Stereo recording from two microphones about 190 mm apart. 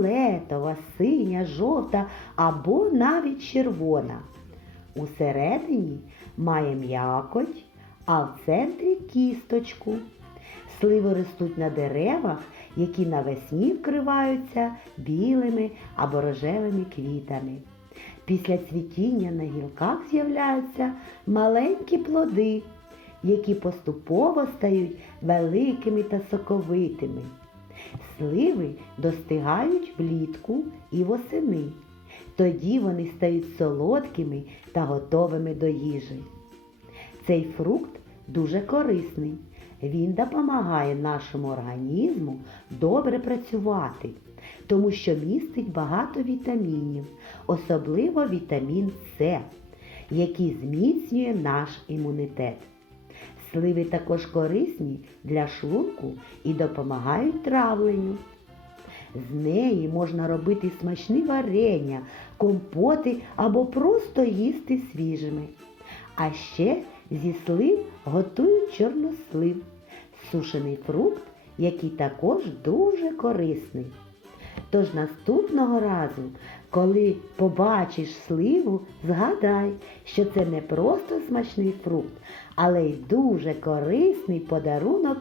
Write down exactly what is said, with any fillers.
фіолетова, синя, жовта або навіть червона. Усередині має м'якоть, а в центрі кісточку. Сливи ростуть на деревах, які навесні вкриваються білими або рожевими квітами. Після цвітіння на гілках з'являються маленькі плоди, які поступово стають великими та соковитими. Сливи достигають влітку і восени. Тоді вони стають солодкими та готовими до їжі. Цей фрукт дуже корисний. Він допомагає нашому організму добре працювати, тому що містить багато вітамінів, особливо вітамін С, який зміцнює наш імунітет. Сливи також корисні для шлунку і допомагають травленню. З неї можна робити смачні варення, компоти або просто їсти свіжими. А ще зі слив готують чорнослив – сушений фрукт, який також дуже корисний. Тож наступного разу, коли побачиш сливу, згадай, що це не просто смачний фрукт, але й дуже корисний подарунок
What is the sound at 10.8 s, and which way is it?
A woman's voice, 35° left (ahead or behind).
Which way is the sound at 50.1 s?
50° left (ahead or behind).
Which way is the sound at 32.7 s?
40° left (ahead or behind).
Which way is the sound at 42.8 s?
35° left (ahead or behind).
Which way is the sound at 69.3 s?
25° left (ahead or behind).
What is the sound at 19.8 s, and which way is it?
A woman's voice, 45° left (ahead or behind).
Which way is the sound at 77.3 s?
40° left (ahead or behind).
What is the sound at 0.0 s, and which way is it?
A woman's voice, 45° left (ahead or behind).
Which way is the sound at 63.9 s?
45° left (ahead or behind).